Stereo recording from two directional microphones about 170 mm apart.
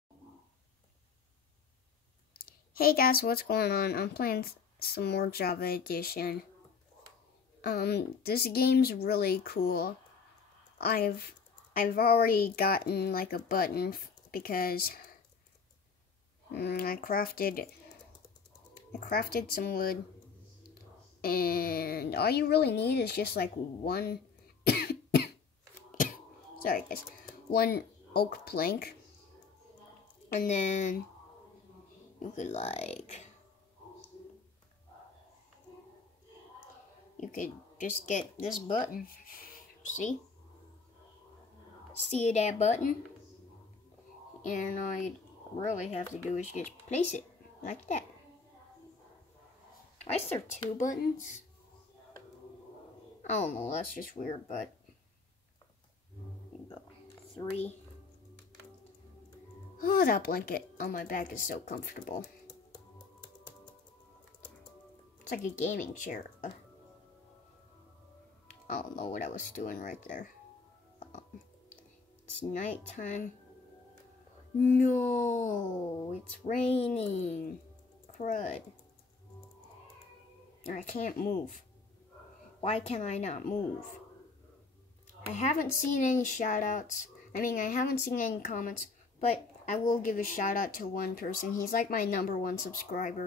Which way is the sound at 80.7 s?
40° left (ahead or behind).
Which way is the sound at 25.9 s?
55° left (ahead or behind).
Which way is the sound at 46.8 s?
45° left (ahead or behind).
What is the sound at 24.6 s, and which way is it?
Cough, 70° left (ahead or behind).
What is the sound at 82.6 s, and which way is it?
Speech, 35° left (ahead or behind).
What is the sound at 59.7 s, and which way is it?
Speech, 60° left (ahead or behind).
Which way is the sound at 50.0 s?
40° left (ahead or behind).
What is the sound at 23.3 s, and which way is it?
Speech, 65° left (ahead or behind).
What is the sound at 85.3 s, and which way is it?
Speech, 45° left (ahead or behind).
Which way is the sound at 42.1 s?
40° left (ahead or behind).